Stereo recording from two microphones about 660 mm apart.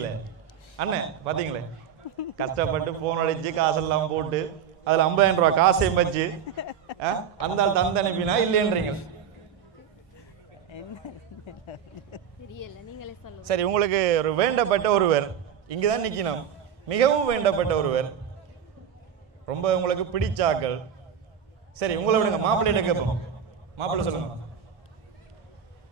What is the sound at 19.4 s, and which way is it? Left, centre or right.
A man's voice, right.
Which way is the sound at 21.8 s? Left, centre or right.
Right.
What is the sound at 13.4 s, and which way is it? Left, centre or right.
A man's voice, right.